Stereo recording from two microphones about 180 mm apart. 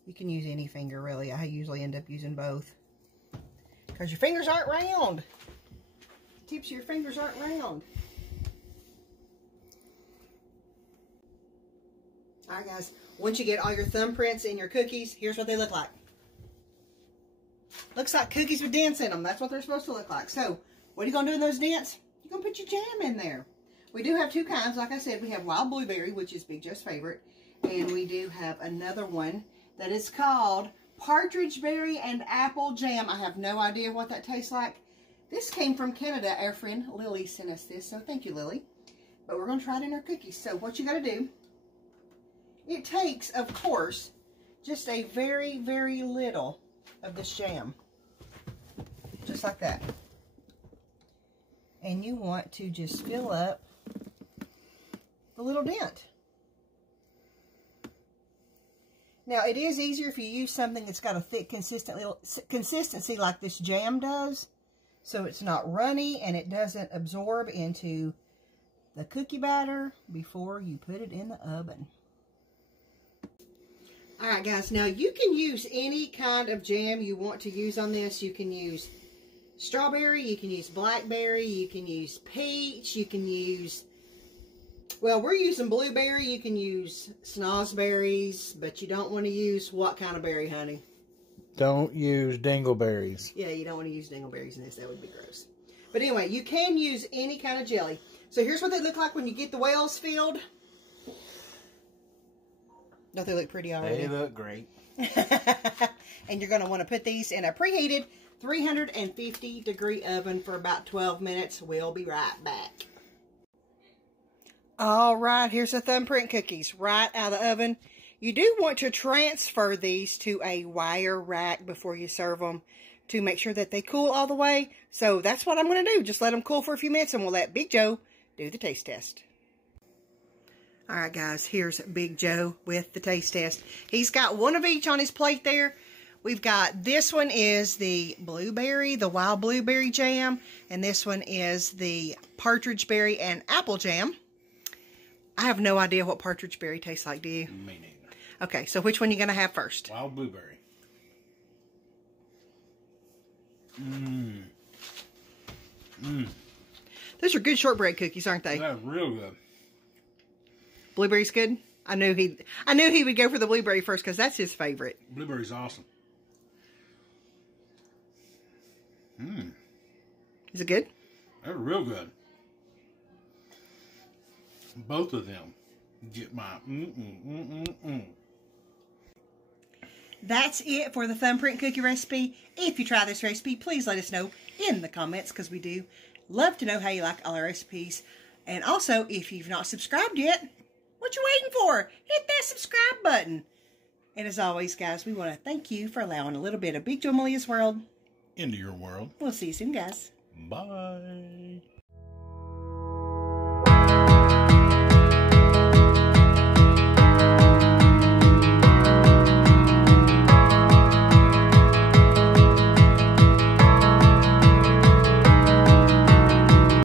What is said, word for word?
You can use any finger, really. I usually end up using both. Because your fingers aren't round. The tips of your fingers aren't round. Alright guys, once you get all your thumbprints in your cookies, here's what they look like. Looks like cookies with dents in them. That's what they're supposed to look like. So, what are you going to do in those dents? You're going to put your jam in there. We do have two kinds. Like I said, we have Wild Blueberry, which is Big Joe's favorite. And we do have another one that is called Partridge Berry and Apple Jam. I have no idea what that tastes like. This came from Canada. Our friend Lily sent us this, so thank you, Lily. But we're going to try it in our cookies. So, what you got to do, it takes, of course, just a very, very little of this jam. Just like that. And you want to just fill up the little dent. Now, it is easier if you use something that's got a thick consistent consistency like this jam does. So it's not runny and it doesn't absorb into the cookie batter before you put it in the oven. Alright guys, now you can use any kind of jam you want to use on this. You can use strawberry, you can use blackberry, you can use peach, you can use, well, we're using blueberry. You can use snozberries, but you don't want to use what kind of berry, honey? Don't use dingleberries. Yeah, you don't want to use dingleberries in this. That would be gross. But anyway, you can use any kind of jelly. So here's what they look like when you get the wells filled. Don't they look pretty already? They look great. And you're going to want to put these in a preheated three hundred fifty degree oven for about twelve minutes. We'll be right back. All right, here's the thumbprint cookies right out of the oven. You do want to transfer these to a wire rack before you serve them to make sure that they cool all the way. So that's what I'm going to do. Just let them cool for a few minutes and we'll let Big Joe do the taste test. All right, guys, here's Big Joe with the taste test. He's got one of each on his plate there. We've got, this one is the blueberry, the wild blueberry jam, and this one is the partridge berry and apple jam. I have no idea what partridge berry tastes like, do you? Me neither. Okay, so which one are you going to have first? Wild blueberry. Mmm. Mmm. Those are good shortbread cookies, aren't they? That's real good. Blueberry's good? I knew he I knew he would go for the blueberry first because that's his favorite. Blueberry's awesome. Mmm. Is it good? They're real good. Both of them get my mm mm mm mm mm. That's it for the thumbprint cookie recipe. If you try this recipe, please let us know in the comments because we do love to know how you like all our recipes. And also, if you've not subscribed yet, what you waiting for? Hit that subscribe button. And as always, guys, we want to thank you for allowing a little bit of Big Joe Malia's world into your world. We'll see you soon, guys. Bye.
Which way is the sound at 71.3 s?
10° left (ahead or behind).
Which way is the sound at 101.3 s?
15° left (ahead or behind).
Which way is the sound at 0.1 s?
10° left (ahead or behind).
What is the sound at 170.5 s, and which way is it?
Speech, 10° left (ahead or behind).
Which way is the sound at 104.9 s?
50° left (ahead or behind).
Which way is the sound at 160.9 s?
10° left (ahead or behind).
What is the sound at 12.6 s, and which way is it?
Speech, 30° left (ahead or behind).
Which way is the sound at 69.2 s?
10° left (ahead or behind).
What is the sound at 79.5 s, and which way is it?
Speech, 25° left (ahead or behind).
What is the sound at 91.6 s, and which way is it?
Speech, 20° left (ahead or behind).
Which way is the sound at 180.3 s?
Centre (ahead or behind).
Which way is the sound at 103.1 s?
45° left (ahead or behind).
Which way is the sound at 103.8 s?
Centre (ahead or behind).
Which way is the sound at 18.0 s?
45° left (ahead or behind).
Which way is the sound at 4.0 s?
15° left (ahead or behind).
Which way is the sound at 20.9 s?
35° left (ahead or behind).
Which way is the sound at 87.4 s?
30° left (ahead or behind).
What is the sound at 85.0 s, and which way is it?
Speech, 25° left (ahead or behind).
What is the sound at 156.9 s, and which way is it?
Speech, 5° left (ahead or behind).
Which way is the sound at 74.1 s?
30° left (ahead or behind).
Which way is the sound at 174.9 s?
Centre (ahead or behind).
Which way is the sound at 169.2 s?
Centre (ahead or behind).